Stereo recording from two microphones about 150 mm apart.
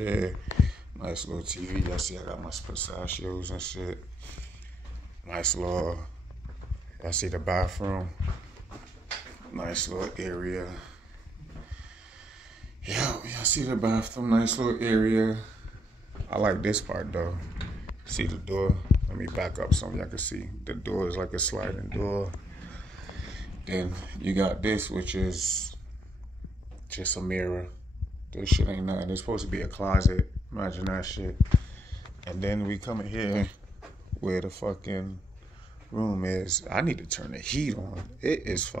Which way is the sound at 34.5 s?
20° left (ahead or behind).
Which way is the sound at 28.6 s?
15° right (ahead or behind).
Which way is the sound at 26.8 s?
10° left (ahead or behind).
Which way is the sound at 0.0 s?
10° right (ahead or behind).